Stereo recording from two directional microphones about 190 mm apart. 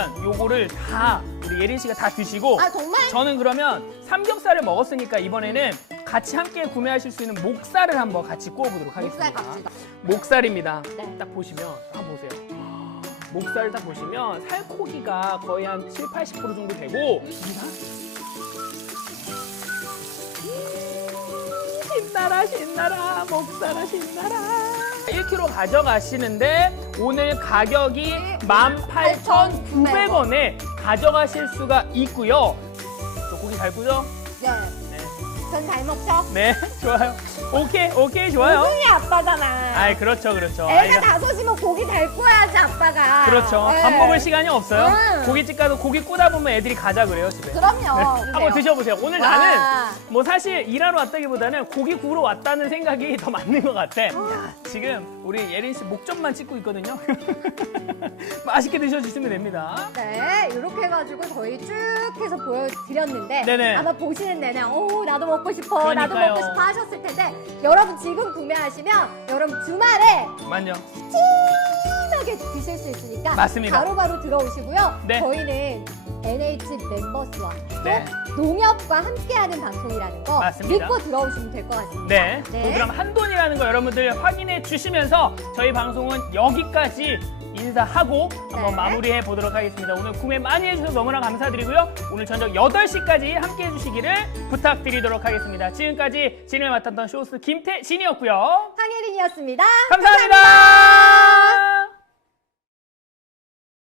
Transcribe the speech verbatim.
요거를 다 우리 예린 씨가 다 드시고 아 정말? 저는 그러면 삼겹살을 먹었으니까 이번에는 같이 함께 구매하실 수 있는 목살을 한번 같이 구워보도록 하겠습니다. 목살 갑시다. 목살입니다. 네. 딱 보시면 한번 보세요. 목살 딱 보시면 살코기가 거의 한 칠, 팔십 퍼센트 정도 되고 신나라 신나라 목살아 신나라 일 킬로그램 가져가시는데 오늘 가격이 만 팔천구백 원에 가져가실 수가 있고요. 저 고기 잘 구죠? 네. 네. 전 잘 먹죠? 네, 좋아요. 오케이, 오케이, 좋아요. 고기 아빠잖아. 아, 그렇죠, 그렇죠. 애가 아이가... 다섯이면 고기 잘 구워야지 아빠가. 그렇죠. 네. 밥 먹을 시간이 없어요. 음. 고깃집 가서 고기 구다 보면 애들이 가자 그래요, 집에. 그럼요. 네. 한번 드셔보세요. 오늘 와. 나는 뭐 사실 일하러 왔다기보다는 고기 구우러 왔다는 생각이 더 맞는 것 같아. 야, 지금 우리 예린 씨 목젖만 찍고 있거든요. 맛있게 드셔주시면 됩니다. 네, 이렇게 해가지고 저희 쭉 해서 보여드렸는데 네네. 아마 보시는 내내 오 나도 먹고 싶어, 그러니까요. 나도 먹고 싶어 하셨을 텐데 여러분 지금 구매하시면 여러분 주말에 맞요. 푸짐하게 드실 수 있으니까 맞습니다. 바로바로 들어오시고요. 네. 저희는 엔에이치 멤버스와 네. 농협과 함께하는 방송이라는 거 맞습니다. 믿고 들어오시면 될 것 같습니다. 네. 네. 그럼 한돈이라는 거 여러분들 확인해 주시면서 저희 방송은 여기까지 인사하고 한번 네. 마무리해 보도록 하겠습니다. 오늘 구매 많이 해주셔서 너무나 감사드리고요. 오늘 저녁 여덟 시까지 함께 해주시기를 부탁드리도록 하겠습니다. 지금까지 진행을 맡았던 쇼호스트 김태진이었고요. 황예린이었습니다. 감사합니다. 감사합니다.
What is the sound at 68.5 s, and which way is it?
A child's voice, 55° right (ahead or behind).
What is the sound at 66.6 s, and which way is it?
Speech, 90° right.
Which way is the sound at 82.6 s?
90° right.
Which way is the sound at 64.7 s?
40° right (ahead or behind).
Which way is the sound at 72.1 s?
35° right (ahead or behind).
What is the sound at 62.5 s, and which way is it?
Speech, 40° right (ahead or behind).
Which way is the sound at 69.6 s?
40° right (ahead or behind).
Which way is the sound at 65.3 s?
5° right (ahead or behind).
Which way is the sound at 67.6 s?
40° right (ahead or behind).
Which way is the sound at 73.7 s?
35° right (ahead or behind).